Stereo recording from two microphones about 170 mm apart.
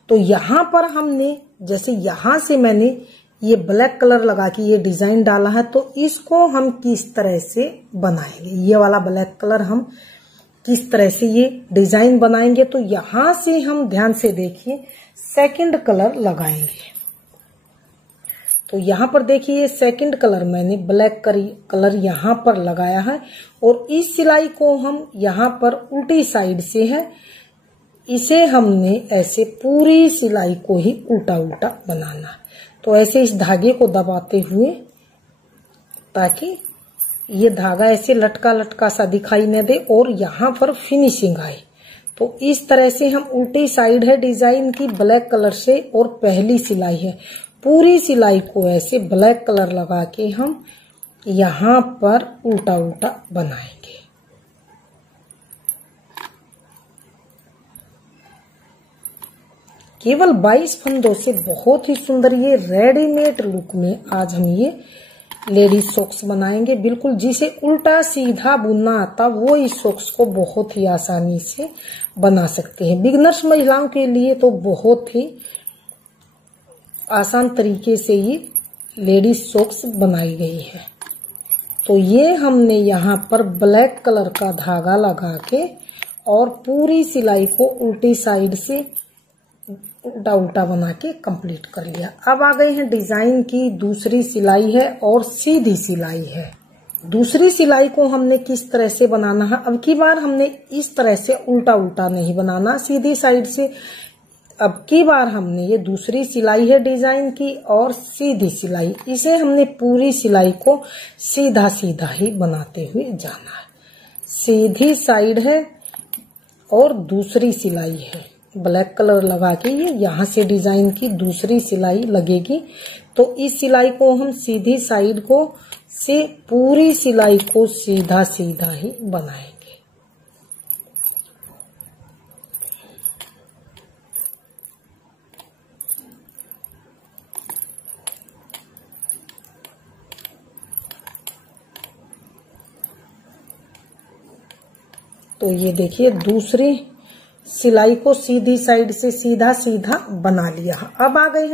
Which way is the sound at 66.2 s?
30° left (ahead or behind).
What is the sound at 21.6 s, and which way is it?
A woman's voice, 30° left (ahead or behind).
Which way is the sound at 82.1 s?
30° left (ahead or behind).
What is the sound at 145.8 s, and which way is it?
Speech, 30° left (ahead or behind).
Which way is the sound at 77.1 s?
30° left (ahead or behind).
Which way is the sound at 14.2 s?
5° right (ahead or behind).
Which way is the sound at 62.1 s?
20° left (ahead or behind).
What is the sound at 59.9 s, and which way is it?
A woman's voice, 30° left (ahead or behind).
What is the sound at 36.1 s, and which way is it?
A woman's voice, 30° left (ahead or behind).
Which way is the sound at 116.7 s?
35° left (ahead or behind).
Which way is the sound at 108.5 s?
25° left (ahead or behind).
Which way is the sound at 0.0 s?
30° left (ahead or behind).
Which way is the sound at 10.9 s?
10° left (ahead or behind).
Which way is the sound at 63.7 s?
25° left (ahead or behind).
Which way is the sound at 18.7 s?
30° left (ahead or behind).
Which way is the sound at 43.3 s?
30° left (ahead or behind).